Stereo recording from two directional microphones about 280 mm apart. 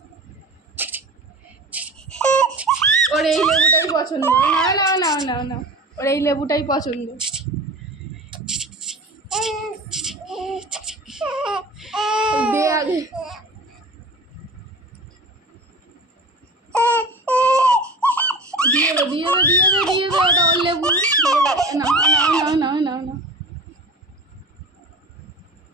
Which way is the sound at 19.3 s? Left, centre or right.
Centre.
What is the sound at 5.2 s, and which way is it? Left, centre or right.
A woman's voice, centre.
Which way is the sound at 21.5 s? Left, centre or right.
Centre.